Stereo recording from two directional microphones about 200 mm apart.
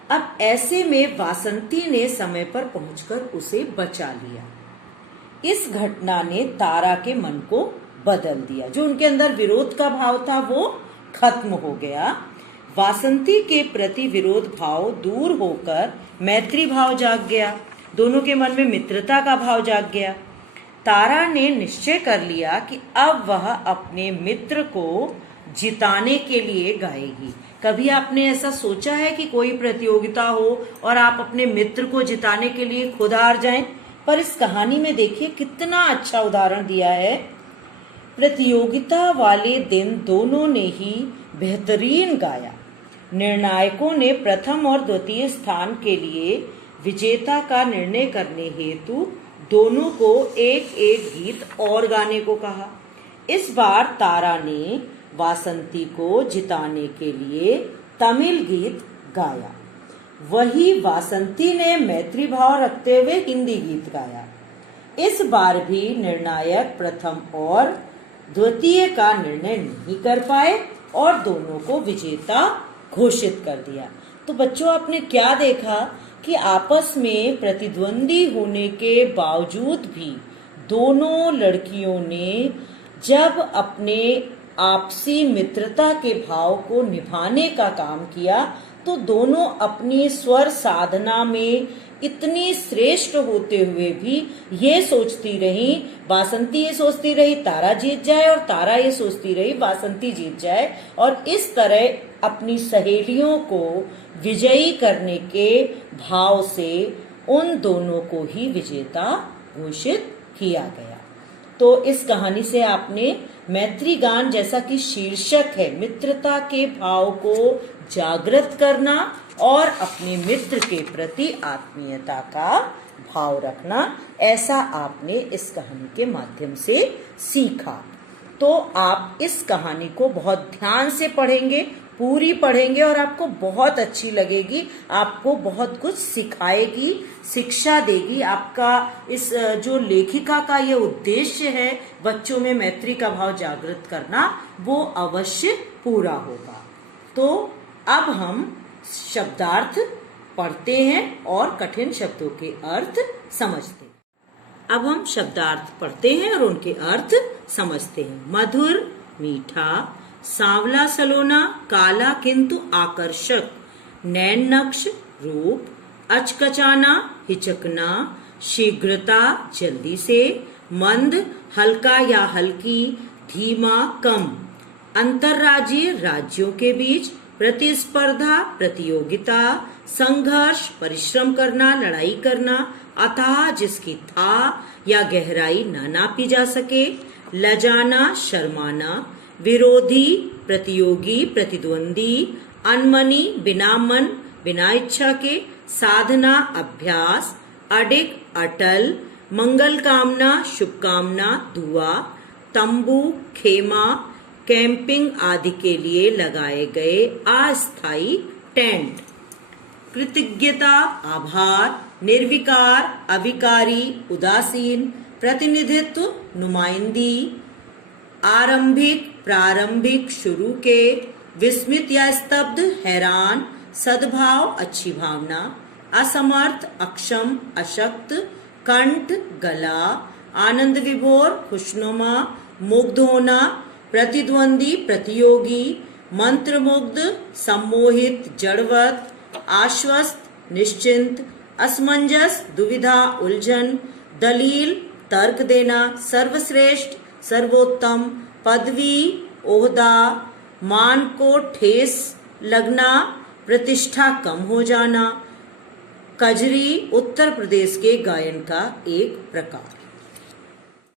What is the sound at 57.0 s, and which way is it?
A woman's voice, 10° left (ahead or behind).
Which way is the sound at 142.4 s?
20° left (ahead or behind).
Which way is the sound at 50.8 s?
10° left (ahead or behind).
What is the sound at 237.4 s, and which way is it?
Speech, 60° left (ahead or behind).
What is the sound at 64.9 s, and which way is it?
A woman's voice, 20° left (ahead or behind).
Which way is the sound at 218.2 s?
55° left (ahead or behind).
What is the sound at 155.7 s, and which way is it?
A woman's voice, 55° left (ahead or behind).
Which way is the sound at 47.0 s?
15° left (ahead or behind).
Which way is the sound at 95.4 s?
25° left (ahead or behind).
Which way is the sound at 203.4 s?
50° left (ahead or behind).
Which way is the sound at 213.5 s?
50° left (ahead or behind).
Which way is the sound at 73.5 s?
30° left (ahead or behind).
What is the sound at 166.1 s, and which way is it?
A woman's voice, 55° left (ahead or behind).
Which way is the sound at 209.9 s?
60° left (ahead or behind).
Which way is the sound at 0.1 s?
15° left (ahead or behind).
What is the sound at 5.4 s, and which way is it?
Speech, 15° left (ahead or behind).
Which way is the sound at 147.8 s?
20° left (ahead or behind).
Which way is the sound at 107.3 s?
20° left (ahead or behind).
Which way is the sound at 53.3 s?
10° left (ahead or behind).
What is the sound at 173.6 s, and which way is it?
A woman's voice, 50° left (ahead or behind).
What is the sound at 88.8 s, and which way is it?
A woman's voice, 25° left (ahead or behind).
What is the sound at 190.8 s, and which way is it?
Speech, 60° left (ahead or behind).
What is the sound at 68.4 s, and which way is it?
A woman's voice, 20° left (ahead or behind).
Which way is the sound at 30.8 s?
15° left (ahead or behind).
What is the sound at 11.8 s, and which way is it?
A man's voice, 15° left (ahead or behind).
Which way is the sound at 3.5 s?
15° left (ahead or behind).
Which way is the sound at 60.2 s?
15° left (ahead or behind).